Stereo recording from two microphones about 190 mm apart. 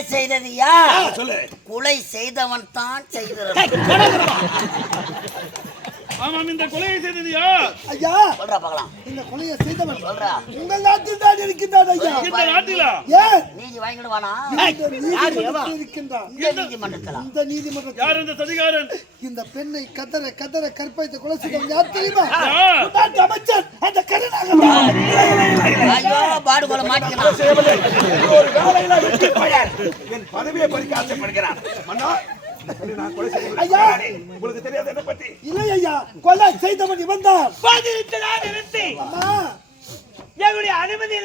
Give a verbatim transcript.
செய்ததியா? சொல்லு. கொலை செய்தவன் தான் செய்திருந்தான். ஆமாம், இந்த கொலையை செய்தது யார்? ஐயா சொல்றா பார்க்கலாம். இந்த கொலையை செய்தவன் சொல்றா உங்க நாட்டில் தான் இருக்கின்றான் ஐயா. இந்த நாட்டிலா? ஏன் நீதி வாங்கிட்டு வானா? யார் ஏவா இருக்கின்றான் இந்த நீதிமன்றத்துல? இந்த நீதிமன்றத்துல யார் இந்த சதிகாரன்? இந்த பெண்ணை கதற கதற கற்பழித்து கொலை செய்தவன் யார் தெரியுமா? நாட்டு அமைச்சர் அந்த கருணாகரன். ஐயோ பாடு கொலை மாட்டினான். ஒரு வேலையில வெட்டி போயார். என் பதவியை பறிக்க ஆசைப்படுகிறான். மன்னா ஐயா உங்களுக்கு தெரியாது என்ன பத்தி? இல்லை ஐயா, கொலை செய்தவன் இவன் தான். பதினெட்டு நாள் நிறுத்தி என்னுடைய அனுமதி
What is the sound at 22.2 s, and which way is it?
Speech, 5° right (ahead or behind).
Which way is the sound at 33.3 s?
20° right (ahead or behind).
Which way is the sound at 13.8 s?
15° left (ahead or behind).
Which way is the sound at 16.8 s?
5° left (ahead or behind).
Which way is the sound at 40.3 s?
Centre (ahead or behind).